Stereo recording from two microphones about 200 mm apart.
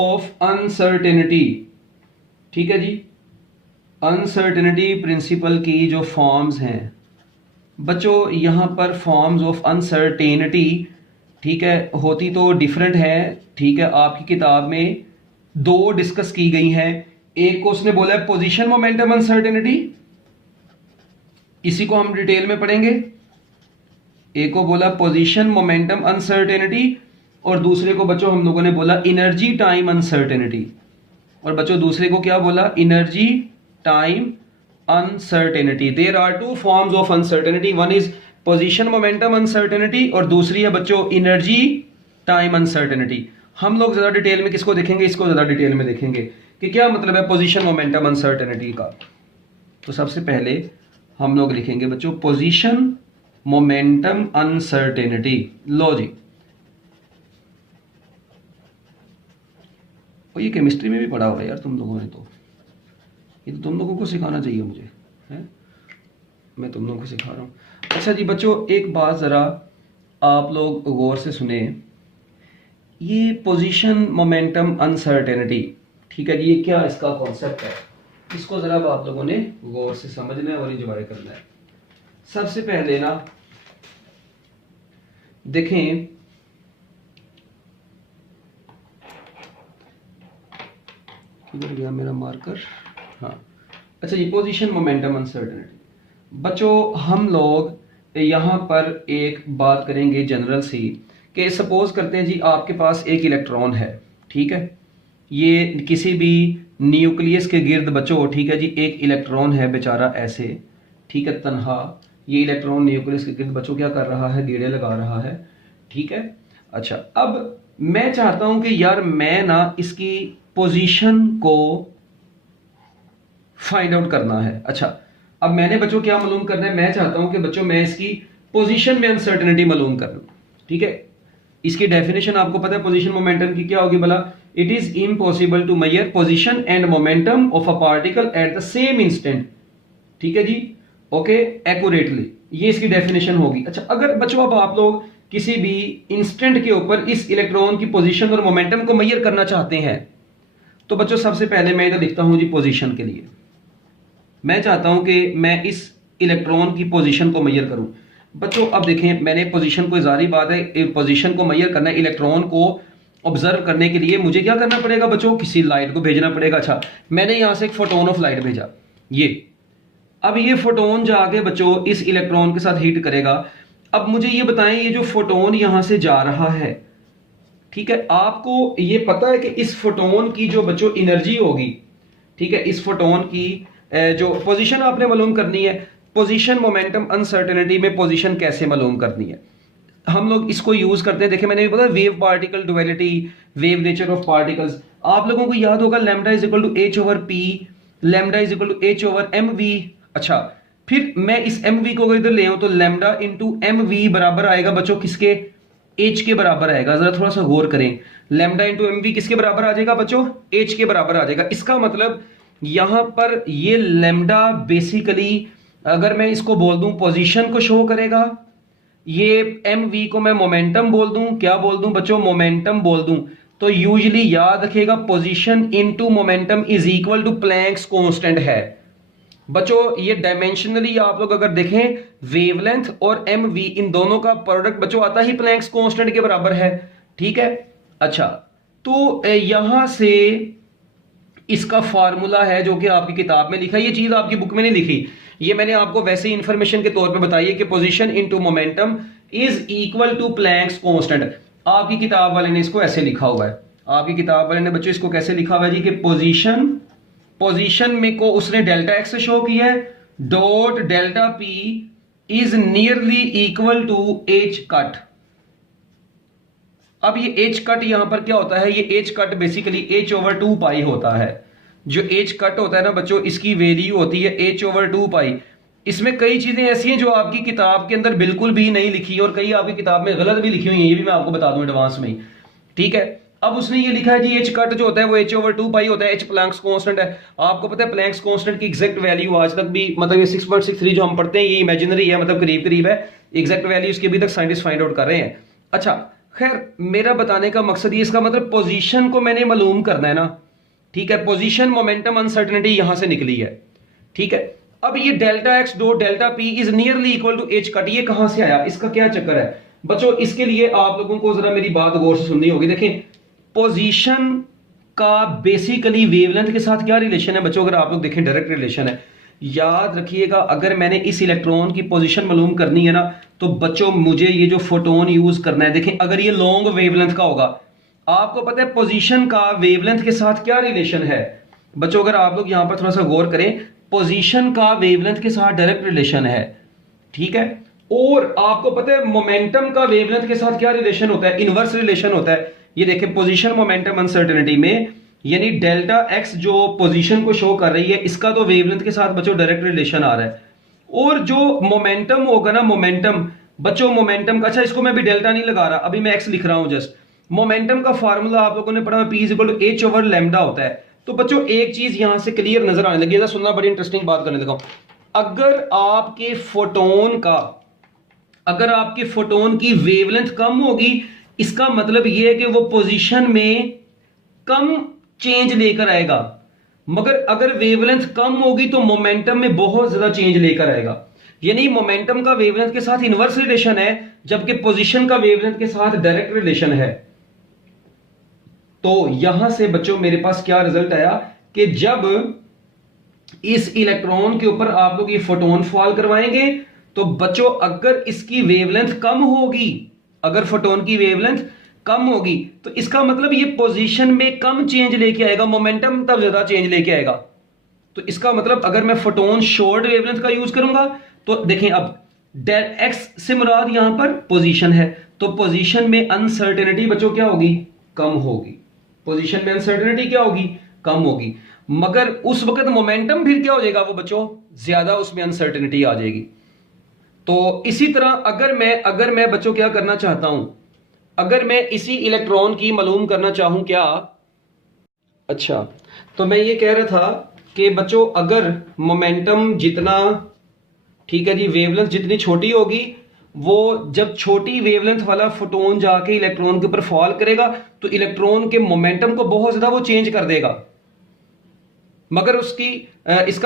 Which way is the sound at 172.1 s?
55° right (ahead or behind).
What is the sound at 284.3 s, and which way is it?
A man's voice, 60° right (ahead or behind).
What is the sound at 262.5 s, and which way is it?
A man's voice, 55° right (ahead or behind).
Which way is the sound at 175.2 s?
60° right (ahead or behind).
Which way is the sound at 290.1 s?
15° right (ahead or behind).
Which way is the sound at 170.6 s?
50° right (ahead or behind).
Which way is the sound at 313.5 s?
45° right (ahead or behind).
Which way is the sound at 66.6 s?
45° right (ahead or behind).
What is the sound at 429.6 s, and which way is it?
A man's voice, 45° right (ahead or behind).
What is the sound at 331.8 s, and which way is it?
Speech, 55° right (ahead or behind).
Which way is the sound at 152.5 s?
55° right (ahead or behind).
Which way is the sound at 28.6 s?
60° right (ahead or behind).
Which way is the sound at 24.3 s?
55° right (ahead or behind).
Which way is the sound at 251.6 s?
65° right (ahead or behind).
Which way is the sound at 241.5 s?
55° right (ahead or behind).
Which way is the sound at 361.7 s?
40° right (ahead or behind).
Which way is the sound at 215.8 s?
55° right (ahead or behind).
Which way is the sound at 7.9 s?
60° right (ahead or behind).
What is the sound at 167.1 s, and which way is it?
A man's voice, 40° right (ahead or behind).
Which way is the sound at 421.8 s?
50° right (ahead or behind).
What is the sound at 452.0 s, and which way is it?
A man's voice, 40° right (ahead or behind).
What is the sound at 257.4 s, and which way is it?
A man's voice, 65° right (ahead or behind).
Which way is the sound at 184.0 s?
45° right (ahead or behind).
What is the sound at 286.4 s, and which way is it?
A man's voice, 60° right (ahead or behind).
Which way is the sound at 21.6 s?
60° right (ahead or behind).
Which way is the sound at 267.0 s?
55° right (ahead or behind).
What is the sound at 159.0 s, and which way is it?
Speech, 50° right (ahead or behind).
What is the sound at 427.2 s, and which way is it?
Speech, 50° right (ahead or behind).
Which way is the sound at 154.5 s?
60° right (ahead or behind).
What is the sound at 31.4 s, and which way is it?
A man's voice, 60° right (ahead or behind).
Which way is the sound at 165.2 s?
55° right (ahead or behind).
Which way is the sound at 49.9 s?
55° right (ahead or behind).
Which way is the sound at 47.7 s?
50° right (ahead or behind).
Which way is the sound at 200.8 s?
60° right (ahead or behind).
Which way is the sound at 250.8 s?
75° right (ahead or behind).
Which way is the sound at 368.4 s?
55° right (ahead or behind).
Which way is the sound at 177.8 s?
55° right (ahead or behind).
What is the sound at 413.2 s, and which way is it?
Speech, 55° right (ahead or behind).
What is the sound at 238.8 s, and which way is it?
A man's voice, 55° right (ahead or behind).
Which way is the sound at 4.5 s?
60° right (ahead or behind).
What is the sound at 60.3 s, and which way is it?
Speech, 50° right (ahead or behind).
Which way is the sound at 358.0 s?
45° right (ahead or behind).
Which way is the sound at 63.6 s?
50° right (ahead or behind).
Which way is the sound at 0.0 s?
55° right (ahead or behind).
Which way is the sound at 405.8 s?
50° right (ahead or behind).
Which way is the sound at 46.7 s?
45° right (ahead or behind).